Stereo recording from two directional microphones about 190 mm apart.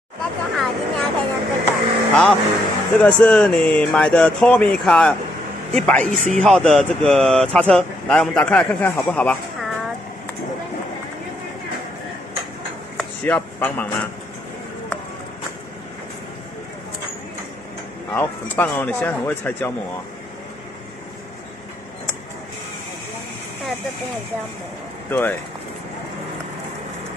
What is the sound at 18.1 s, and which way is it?
Speech, 10° left (ahead or behind).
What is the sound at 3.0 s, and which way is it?
Speech, 5° left (ahead or behind).